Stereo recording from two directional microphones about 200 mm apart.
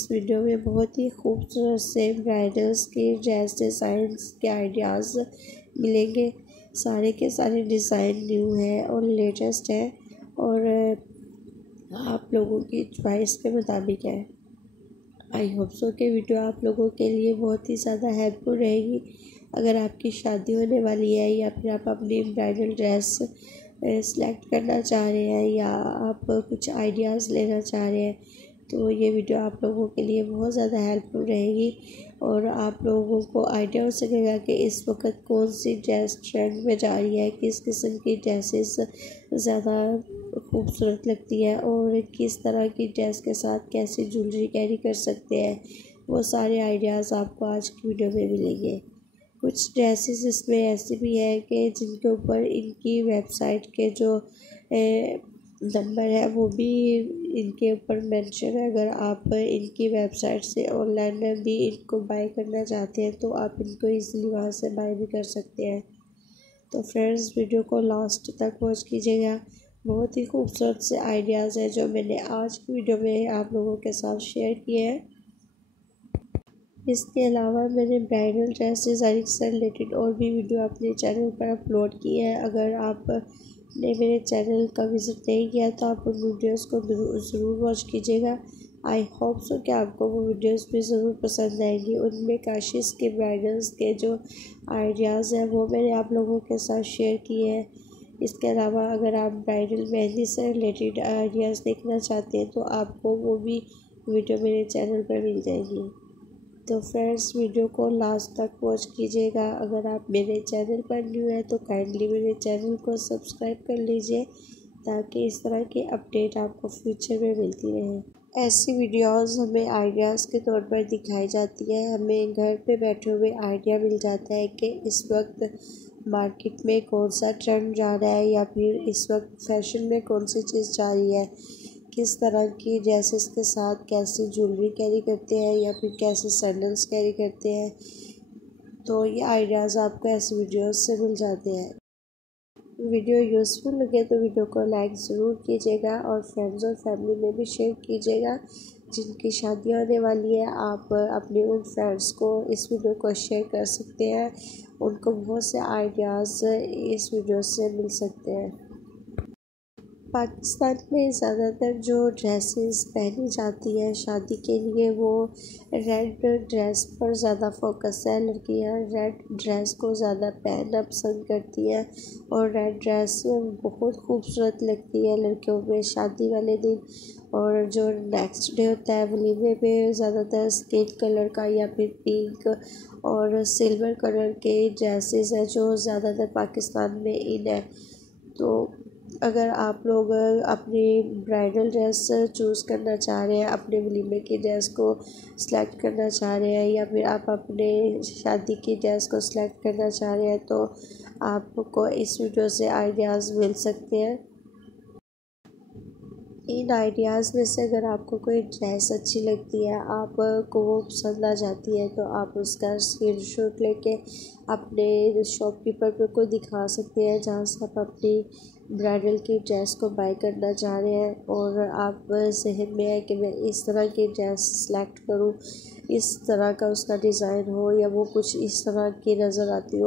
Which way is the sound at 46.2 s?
45° left (ahead or behind).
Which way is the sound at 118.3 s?
35° left (ahead or behind).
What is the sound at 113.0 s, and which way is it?
A woman's voice, 40° left (ahead or behind).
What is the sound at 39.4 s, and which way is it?
Speech, 40° left (ahead or behind).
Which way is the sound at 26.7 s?
45° left (ahead or behind).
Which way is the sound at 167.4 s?
10° left (ahead or behind).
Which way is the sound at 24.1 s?
45° left (ahead or behind).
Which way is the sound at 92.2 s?
40° left (ahead or behind).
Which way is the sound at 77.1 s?
40° left (ahead or behind).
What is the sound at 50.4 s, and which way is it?
Speech, 45° left (ahead or behind).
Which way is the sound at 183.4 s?
30° left (ahead or behind).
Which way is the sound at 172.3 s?
20° left (ahead or behind).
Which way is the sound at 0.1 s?
40° left (ahead or behind).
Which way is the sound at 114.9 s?
40° left (ahead or behind).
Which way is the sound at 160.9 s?
30° left (ahead or behind).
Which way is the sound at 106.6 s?
45° left (ahead or behind).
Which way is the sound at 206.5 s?
25° left (ahead or behind).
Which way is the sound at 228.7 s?
25° left (ahead or behind).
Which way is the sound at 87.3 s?
45° left (ahead or behind).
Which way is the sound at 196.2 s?
25° left (ahead or behind).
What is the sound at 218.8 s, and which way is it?
Speech, 25° left (ahead or behind).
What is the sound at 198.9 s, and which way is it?
Speech, 50° left (ahead or behind).